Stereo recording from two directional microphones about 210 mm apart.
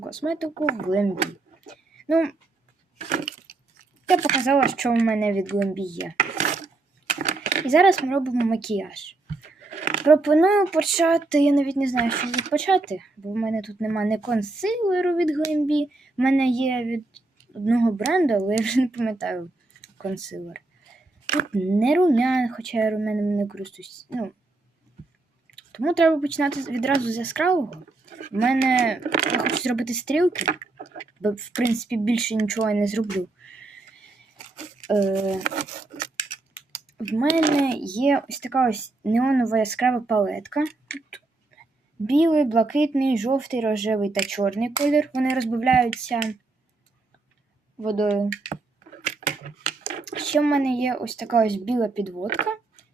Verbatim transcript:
Косметику Glambi. Ну, я показала, що в мене від Glambi є. І зараз ми робимо макіяж. Пропоную почати, я навіть не знаю, що від почати, бо в мене тут немає не консилеру від Glambi. В мене є від одного бренду, але я вже не пам'ятаю консилер. Тут не румян, хоча я румяним не користуюсь. Ну, тому треба починати відразу з яскравого. У мене, я хочу зробити стрілки, бо, в принципі, більше нічого я не зроблю. Е, в мене є ось така ось неонова яскрава палетка. Тут білий, блакитний, жовтий, рожевий та чорний колір. Вони розбавляються водою. Ще в мене є ось така ось біла підводка.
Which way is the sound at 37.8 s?
5° left (ahead or behind).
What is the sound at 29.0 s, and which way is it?
Speech, 45° right (ahead or behind).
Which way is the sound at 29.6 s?
5° left (ahead or behind).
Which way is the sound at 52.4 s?
10° left (ahead or behind).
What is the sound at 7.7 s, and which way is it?
Speech, centre (ahead or behind).